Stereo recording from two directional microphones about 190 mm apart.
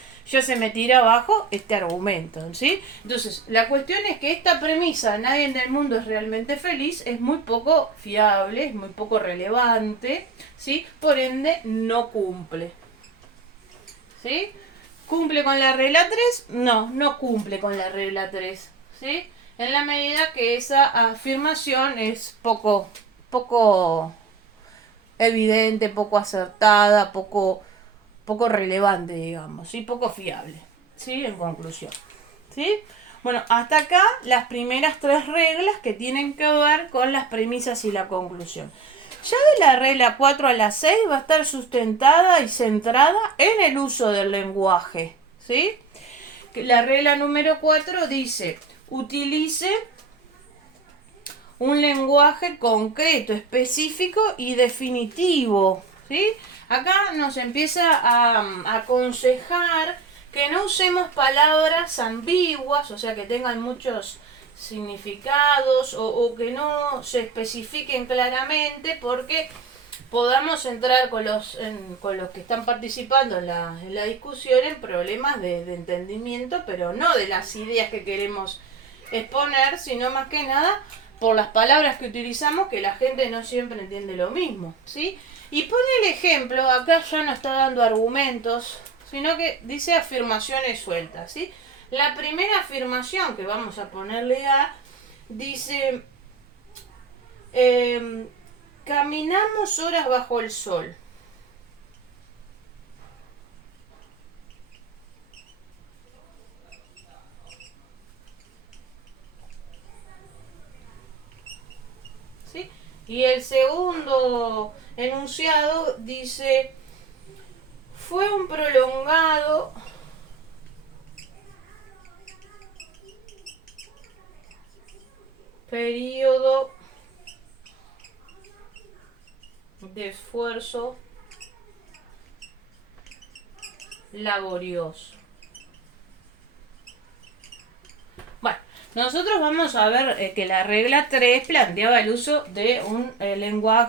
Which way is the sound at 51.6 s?
55° left (ahead or behind).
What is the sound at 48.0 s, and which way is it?
Speech, 55° left (ahead or behind).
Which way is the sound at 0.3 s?
45° left (ahead or behind).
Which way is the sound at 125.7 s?
10° left (ahead or behind).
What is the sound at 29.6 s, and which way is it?
Speech, 40° left (ahead or behind).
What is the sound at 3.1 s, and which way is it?
A woman's voice, 60° left (ahead or behind).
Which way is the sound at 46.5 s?
60° left (ahead or behind).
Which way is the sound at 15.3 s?
60° left (ahead or behind).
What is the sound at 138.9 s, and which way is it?
Speech, 50° left (ahead or behind).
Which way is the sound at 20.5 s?
40° left (ahead or behind).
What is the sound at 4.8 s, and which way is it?
A woman's voice, 45° left (ahead or behind).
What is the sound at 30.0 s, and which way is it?
Speech, 50° left (ahead or behind).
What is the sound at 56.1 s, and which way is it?
Speech, 45° left (ahead or behind).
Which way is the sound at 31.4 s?
45° left (ahead or behind).